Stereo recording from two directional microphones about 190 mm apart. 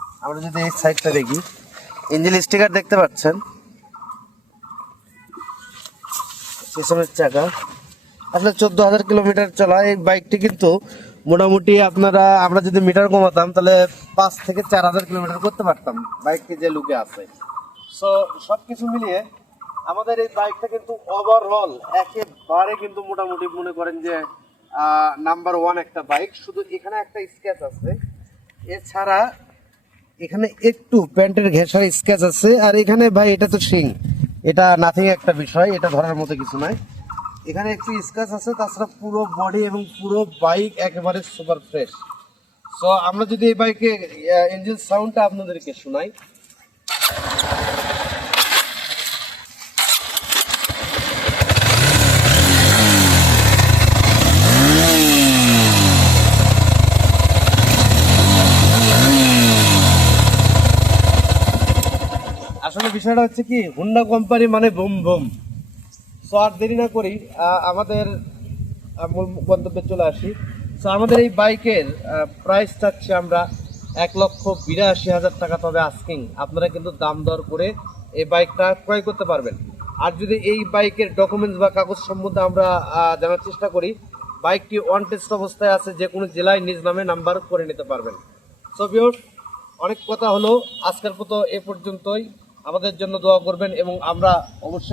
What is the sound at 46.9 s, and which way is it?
Vehicle, centre (ahead or behind).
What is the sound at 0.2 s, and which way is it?
Speech, 5° right (ahead or behind).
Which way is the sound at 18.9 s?
15° right (ahead or behind).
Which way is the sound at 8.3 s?
25° right (ahead or behind).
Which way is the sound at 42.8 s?
Centre (ahead or behind).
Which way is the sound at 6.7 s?
15° right (ahead or behind).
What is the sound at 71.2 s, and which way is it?
A man's voice, centre (ahead or behind).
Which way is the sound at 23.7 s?
10° right (ahead or behind).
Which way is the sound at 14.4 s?
10° right (ahead or behind).